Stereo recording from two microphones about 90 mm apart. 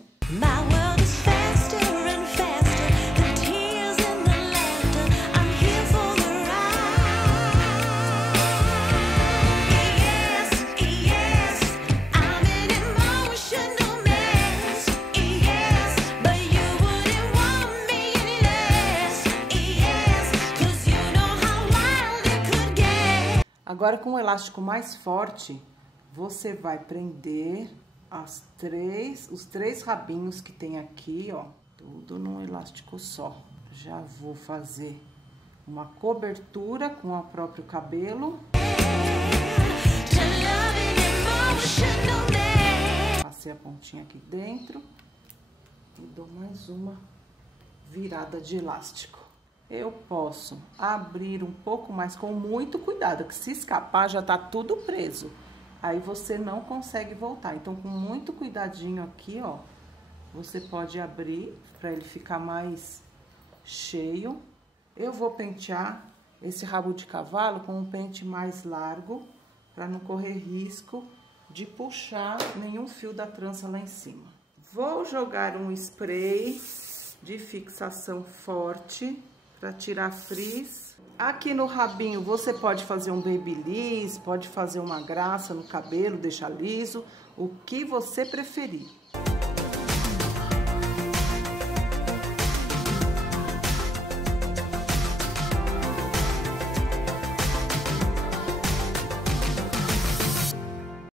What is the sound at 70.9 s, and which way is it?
Speech, 65° right (ahead or behind).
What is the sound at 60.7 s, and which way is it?
A woman's voice, 45° right (ahead or behind).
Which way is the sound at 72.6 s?
35° right (ahead or behind).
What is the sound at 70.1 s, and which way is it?
A woman's voice, 50° right (ahead or behind).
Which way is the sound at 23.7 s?
70° right (ahead or behind).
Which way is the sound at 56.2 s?
40° right (ahead or behind).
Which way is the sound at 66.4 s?
75° right (ahead or behind).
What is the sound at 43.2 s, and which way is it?
Speech, 45° right (ahead or behind).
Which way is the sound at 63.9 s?
45° right (ahead or behind).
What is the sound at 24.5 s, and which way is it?
Speech, 50° right (ahead or behind).